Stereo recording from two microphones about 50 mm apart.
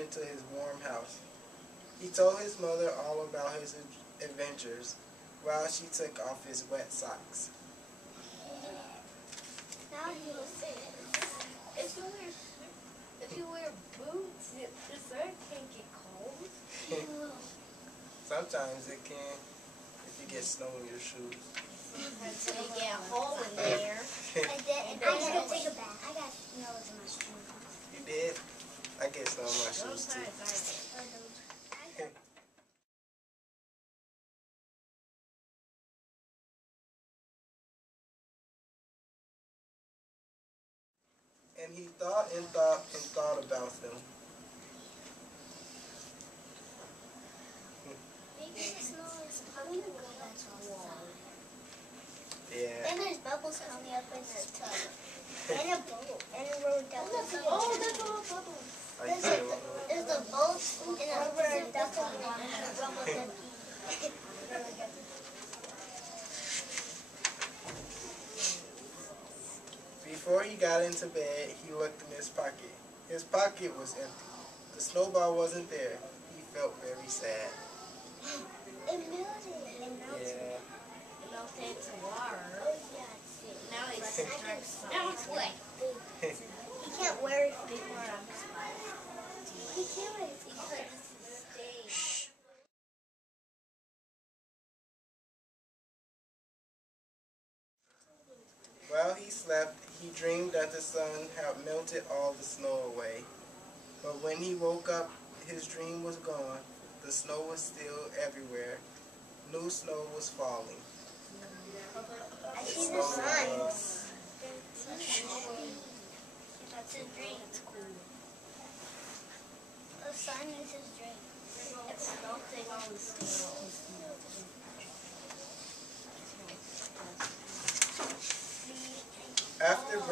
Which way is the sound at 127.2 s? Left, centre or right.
Centre.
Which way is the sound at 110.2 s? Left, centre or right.
Centre.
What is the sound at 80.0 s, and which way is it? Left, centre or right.
Speech, centre.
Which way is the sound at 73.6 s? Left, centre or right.
Centre.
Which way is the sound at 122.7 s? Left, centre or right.
Centre.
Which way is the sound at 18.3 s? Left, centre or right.
Centre.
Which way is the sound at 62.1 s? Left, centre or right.
Centre.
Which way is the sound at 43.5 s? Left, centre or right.
Centre.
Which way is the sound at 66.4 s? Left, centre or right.
Centre.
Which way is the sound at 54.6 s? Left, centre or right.
Centre.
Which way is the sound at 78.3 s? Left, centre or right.
Centre.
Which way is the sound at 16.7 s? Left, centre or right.
Centre.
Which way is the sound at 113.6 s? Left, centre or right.
Centre.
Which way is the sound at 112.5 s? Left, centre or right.
Centre.